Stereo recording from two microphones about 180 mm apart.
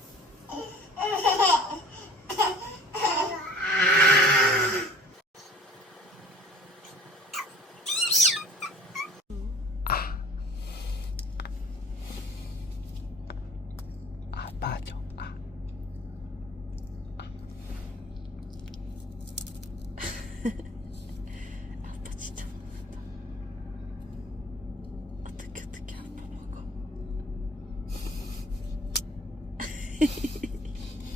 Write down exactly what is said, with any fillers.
아빠 진짜 먹는다. 어떻게 어떻게 아빠 먹어.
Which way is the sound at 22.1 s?
50° right (ahead or behind).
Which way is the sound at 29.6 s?
45° right (ahead or behind).